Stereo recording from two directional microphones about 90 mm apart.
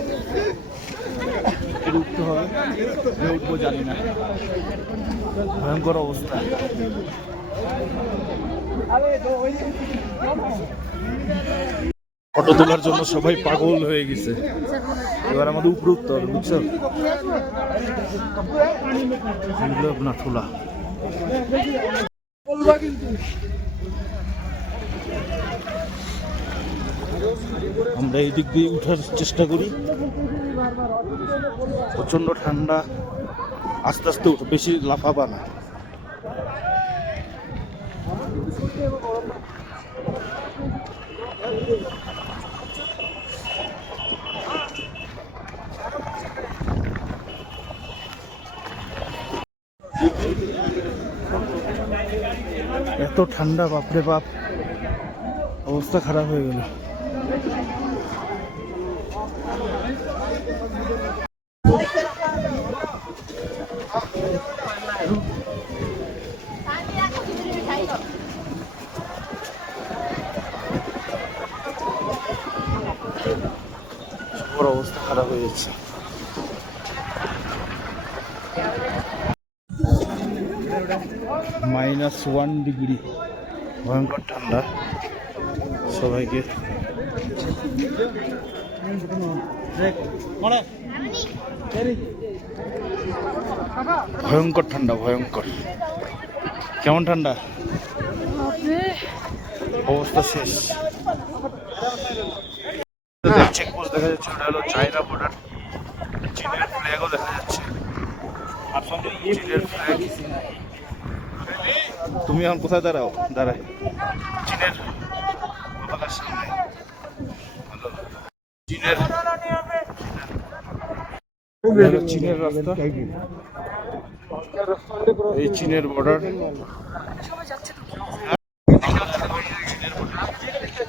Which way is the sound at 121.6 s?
Centre (ahead or behind).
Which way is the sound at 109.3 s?
5° right (ahead or behind).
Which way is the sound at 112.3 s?
5° right (ahead or behind).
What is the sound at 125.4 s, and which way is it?
A man's voice, 15° left (ahead or behind).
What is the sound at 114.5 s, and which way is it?
A man's voice, 15° left (ahead or behind).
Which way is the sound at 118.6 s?
Centre (ahead or behind).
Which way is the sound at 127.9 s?
Centre (ahead or behind).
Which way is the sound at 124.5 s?
5° left (ahead or behind).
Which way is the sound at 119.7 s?
5° right (ahead or behind).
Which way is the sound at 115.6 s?
Centre (ahead or behind).